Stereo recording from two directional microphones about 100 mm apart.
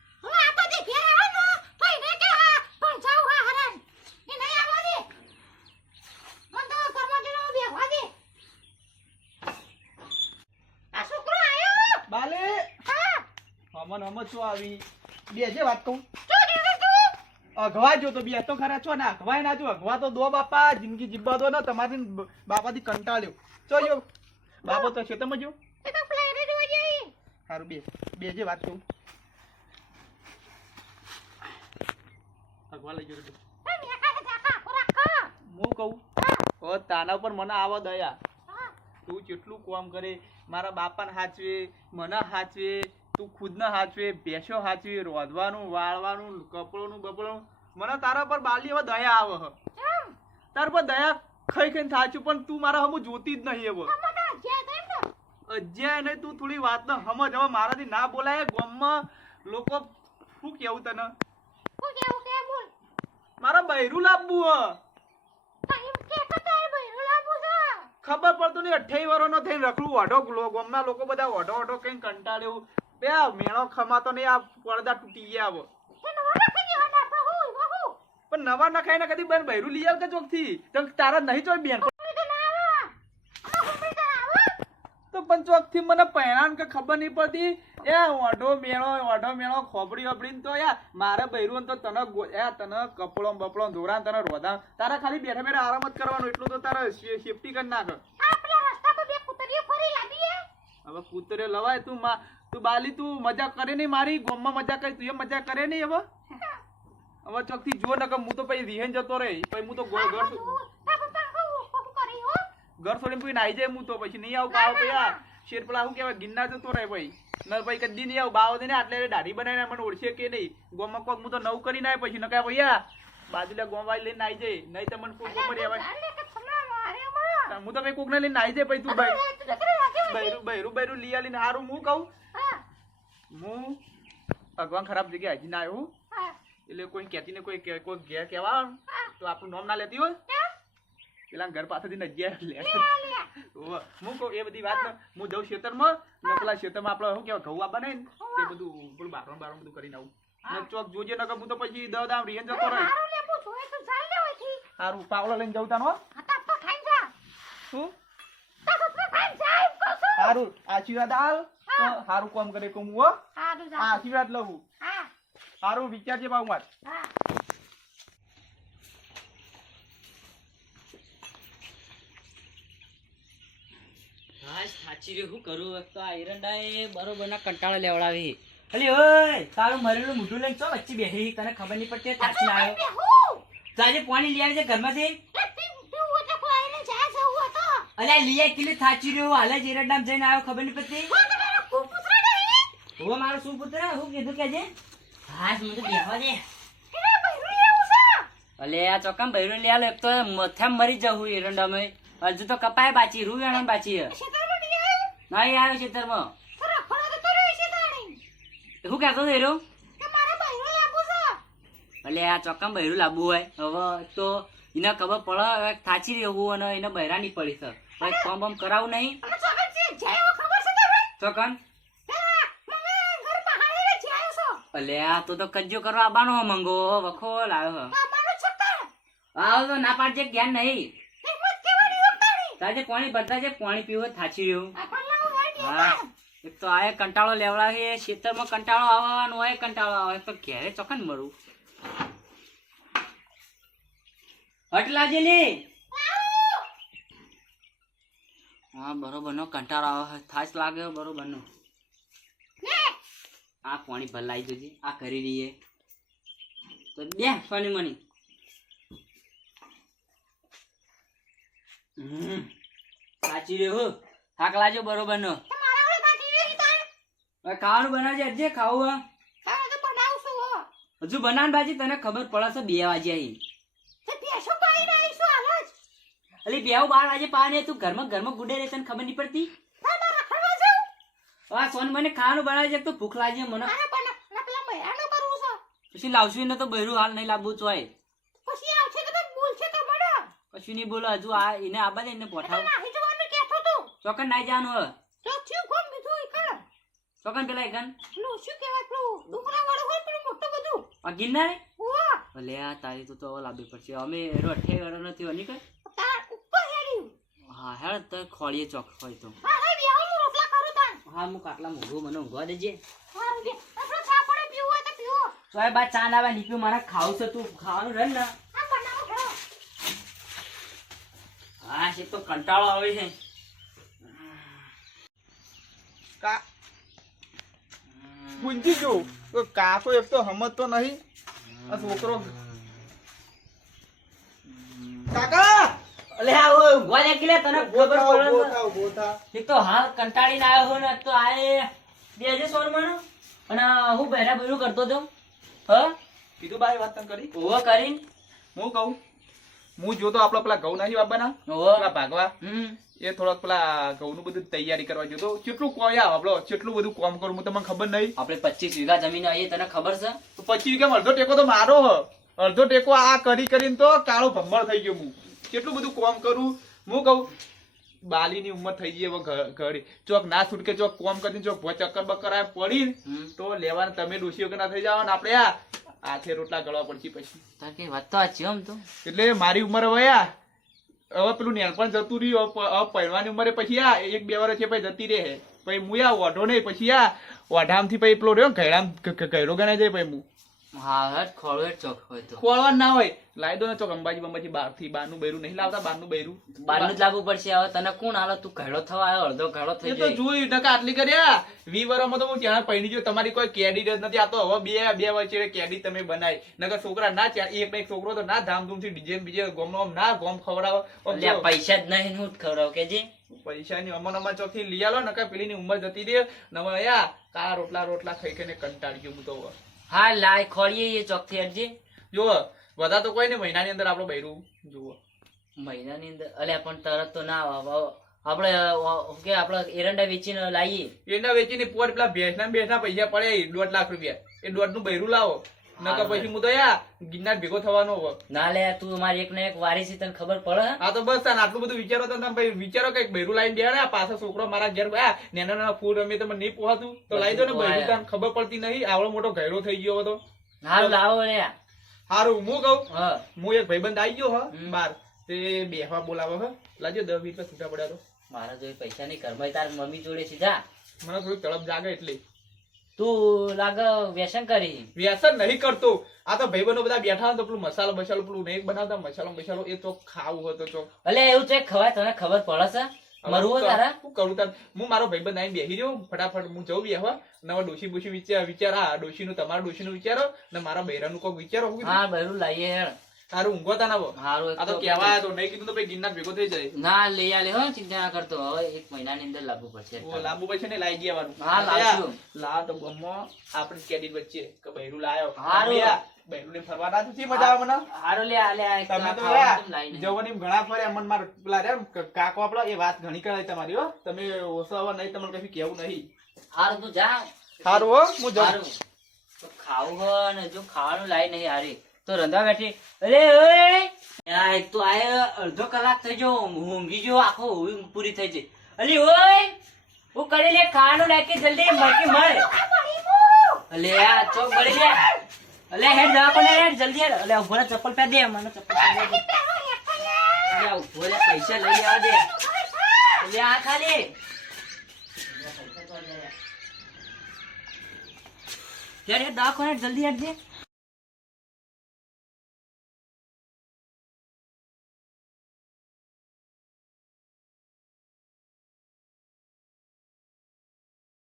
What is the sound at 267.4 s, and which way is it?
Speech, 15° left (ahead or behind).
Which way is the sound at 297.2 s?
30° left (ahead or behind).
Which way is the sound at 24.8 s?
Centre (ahead or behind).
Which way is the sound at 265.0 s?
5° left (ahead or behind).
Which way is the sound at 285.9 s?
20° left (ahead or behind).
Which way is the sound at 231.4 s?
30° right (ahead or behind).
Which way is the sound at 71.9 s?
20° right (ahead or behind).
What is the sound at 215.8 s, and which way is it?
A woman's voice, 20° left (ahead or behind).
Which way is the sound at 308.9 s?
15° left (ahead or behind).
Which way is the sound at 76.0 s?
40° right (ahead or behind).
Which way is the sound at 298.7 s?
25° right (ahead or behind).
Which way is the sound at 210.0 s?
30° right (ahead or behind).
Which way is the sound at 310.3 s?
20° right (ahead or behind).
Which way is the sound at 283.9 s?
35° right (ahead or behind).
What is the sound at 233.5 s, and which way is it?
A woman's voice, 10° left (ahead or behind).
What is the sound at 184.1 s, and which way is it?
Speech, centre (ahead or behind).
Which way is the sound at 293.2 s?
20° right (ahead or behind).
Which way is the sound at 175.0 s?
15° right (ahead or behind).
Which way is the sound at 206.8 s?
40° right (ahead or behind).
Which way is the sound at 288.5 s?
30° right (ahead or behind).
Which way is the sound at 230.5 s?
20° left (ahead or behind).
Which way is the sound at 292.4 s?
20° right (ahead or behind).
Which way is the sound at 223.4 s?
25° right (ahead or behind).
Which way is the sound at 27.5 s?
10° right (ahead or behind).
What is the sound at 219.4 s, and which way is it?
Snicker, 30° right (ahead or behind).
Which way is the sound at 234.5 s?
20° right (ahead or behind).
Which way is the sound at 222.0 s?
30° right (ahead or behind).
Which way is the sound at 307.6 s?
30° left (ahead or behind).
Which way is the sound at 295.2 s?
20° right (ahead or behind).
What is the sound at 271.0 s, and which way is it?
Speech, 20° left (ahead or behind).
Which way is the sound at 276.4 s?
20° left (ahead or behind).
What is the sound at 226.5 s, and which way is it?
Mantra, 20° right (ahead or behind).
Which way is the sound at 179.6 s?
Centre (ahead or behind).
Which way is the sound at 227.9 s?
30° right (ahead or behind).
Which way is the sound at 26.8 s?
20° right (ahead or behind).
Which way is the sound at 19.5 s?
5° right (ahead or behind).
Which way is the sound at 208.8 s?
15° left (ahead or behind).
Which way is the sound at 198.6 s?
20° left (ahead or behind).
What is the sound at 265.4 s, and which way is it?
Child singing, 40° right (ahead or behind).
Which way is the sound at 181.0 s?
15° left (ahead or behind).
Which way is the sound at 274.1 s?
35° right (ahead or behind).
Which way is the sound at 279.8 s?
30° right (ahead or behind).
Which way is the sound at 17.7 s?
15° right (ahead or behind).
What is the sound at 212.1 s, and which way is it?
Speech, 25° left (ahead or behind).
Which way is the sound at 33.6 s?
25° right (ahead or behind).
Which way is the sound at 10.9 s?
20° right (ahead or behind).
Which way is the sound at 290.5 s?
25° left (ahead or behind).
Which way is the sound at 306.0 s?
25° right (ahead or behind).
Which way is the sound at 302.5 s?
30° left (ahead or behind).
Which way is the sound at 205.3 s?
25° left (ahead or behind).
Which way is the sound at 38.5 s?
25° right (ahead or behind).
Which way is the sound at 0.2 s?
5° left (ahead or behind).